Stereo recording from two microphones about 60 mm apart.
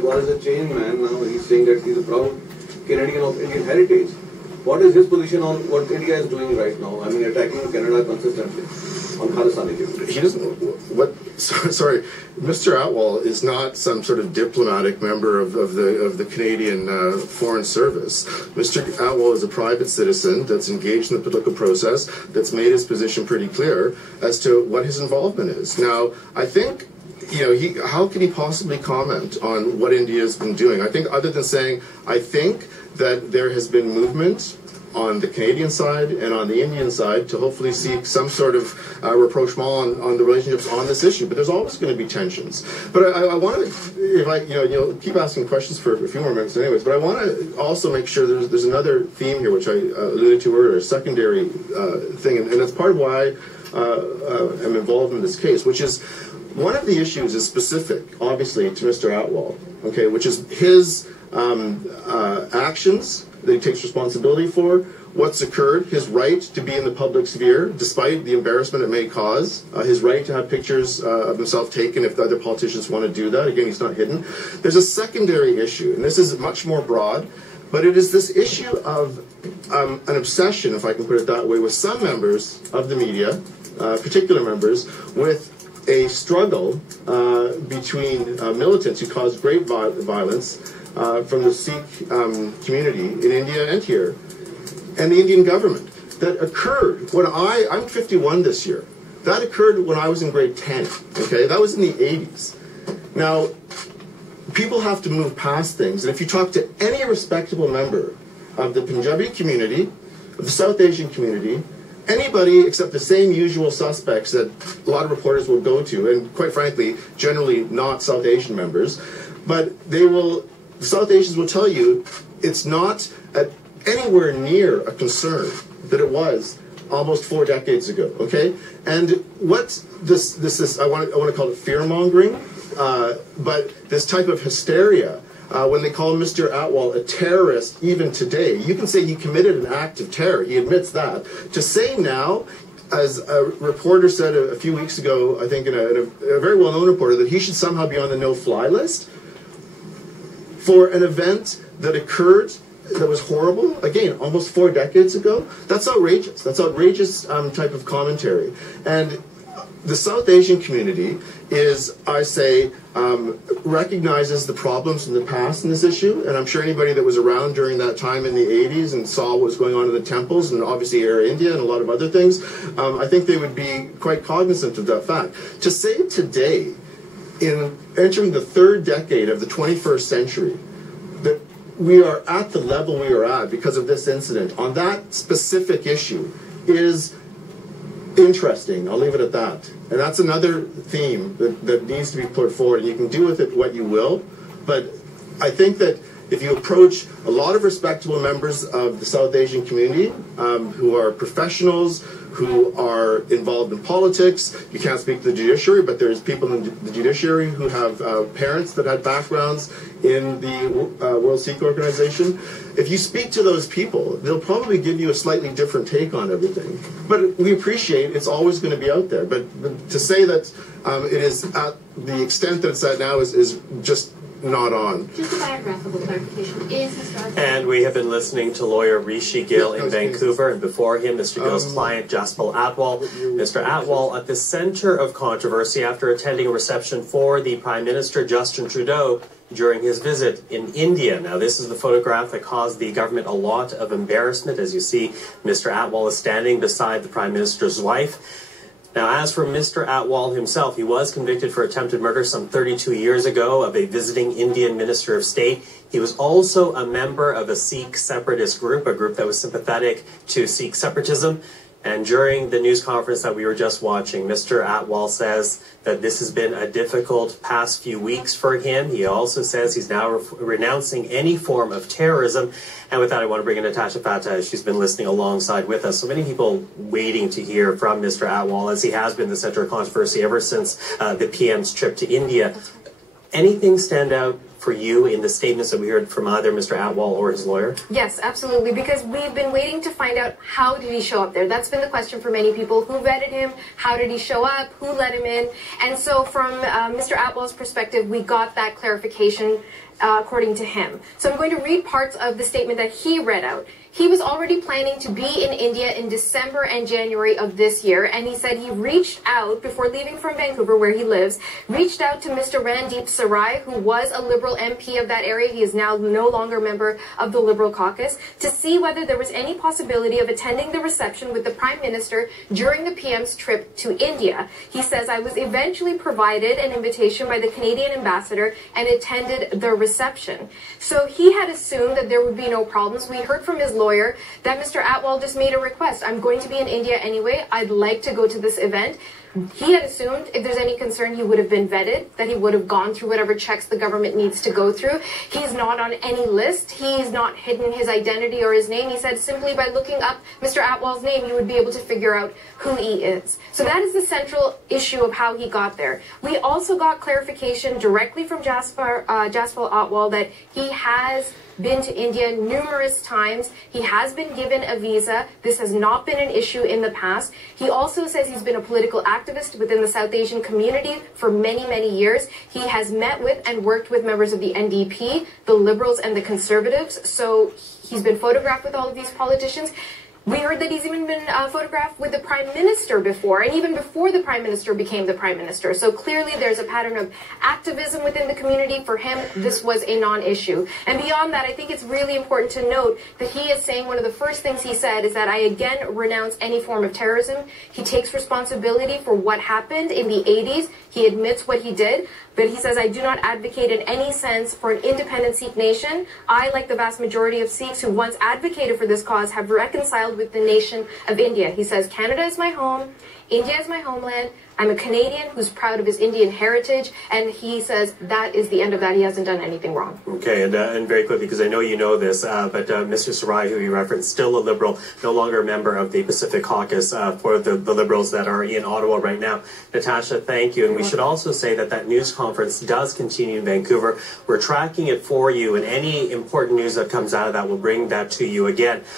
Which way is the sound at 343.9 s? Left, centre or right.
Centre.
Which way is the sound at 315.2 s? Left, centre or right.
Right.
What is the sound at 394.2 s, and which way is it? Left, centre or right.
A woman's voice, right.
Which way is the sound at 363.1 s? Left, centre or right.
Right.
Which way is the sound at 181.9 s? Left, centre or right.
Right.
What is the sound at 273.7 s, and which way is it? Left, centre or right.
Speech, right.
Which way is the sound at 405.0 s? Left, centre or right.
Right.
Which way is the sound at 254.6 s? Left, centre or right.
Right.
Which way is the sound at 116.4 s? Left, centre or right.
Right.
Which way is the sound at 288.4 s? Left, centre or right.
Right.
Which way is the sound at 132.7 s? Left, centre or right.
Right.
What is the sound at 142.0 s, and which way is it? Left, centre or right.
Speech, right.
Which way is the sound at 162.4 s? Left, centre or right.
Right.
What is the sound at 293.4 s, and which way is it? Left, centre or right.
A woman's voice, right.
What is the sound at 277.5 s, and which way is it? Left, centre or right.
A woman's voice, centre.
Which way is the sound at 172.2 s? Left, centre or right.
Right.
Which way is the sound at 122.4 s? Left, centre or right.
Right.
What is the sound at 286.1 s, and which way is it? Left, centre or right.
A woman's voice, right.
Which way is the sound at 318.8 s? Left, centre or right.
Right.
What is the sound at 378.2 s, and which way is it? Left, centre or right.
A woman's voice, right.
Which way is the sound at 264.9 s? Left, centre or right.
Right.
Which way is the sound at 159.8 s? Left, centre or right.
Right.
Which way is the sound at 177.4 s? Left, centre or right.
Right.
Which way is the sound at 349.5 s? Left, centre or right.
Right.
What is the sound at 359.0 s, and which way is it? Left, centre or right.
A woman's voice, right.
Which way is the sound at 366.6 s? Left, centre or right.
Right.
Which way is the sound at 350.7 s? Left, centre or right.
Right.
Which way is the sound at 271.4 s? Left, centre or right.
Right.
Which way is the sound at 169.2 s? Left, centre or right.
Centre.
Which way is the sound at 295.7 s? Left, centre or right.
Right.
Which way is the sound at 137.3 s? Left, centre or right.
Centre.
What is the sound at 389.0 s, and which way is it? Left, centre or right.
A woman's voice, right.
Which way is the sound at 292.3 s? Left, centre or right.
Right.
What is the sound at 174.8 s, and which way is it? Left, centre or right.
Speech, right.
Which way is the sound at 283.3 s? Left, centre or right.
Right.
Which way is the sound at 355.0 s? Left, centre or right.
Right.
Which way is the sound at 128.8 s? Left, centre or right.
Right.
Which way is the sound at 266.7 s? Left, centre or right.
Right.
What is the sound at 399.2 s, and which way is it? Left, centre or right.
A woman's voice, centre.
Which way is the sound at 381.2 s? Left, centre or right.
Right.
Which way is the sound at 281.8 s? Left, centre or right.
Centre.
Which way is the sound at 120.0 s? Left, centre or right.
Right.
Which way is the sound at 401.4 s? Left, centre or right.
Right.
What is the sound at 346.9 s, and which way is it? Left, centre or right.
A woman's voice, right.